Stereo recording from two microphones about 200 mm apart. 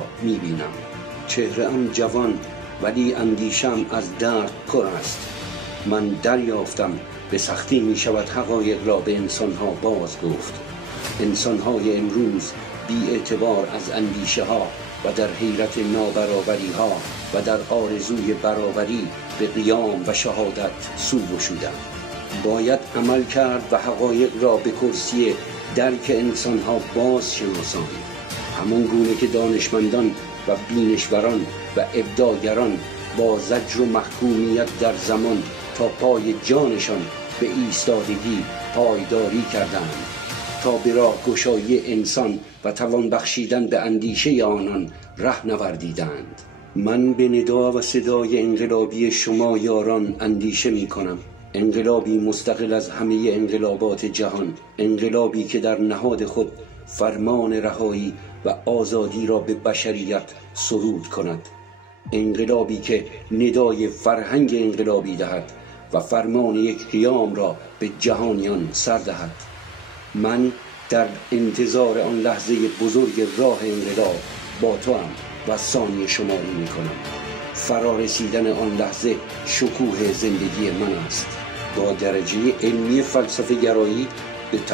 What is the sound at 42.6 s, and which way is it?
A man's voice, 45° left (ahead or behind).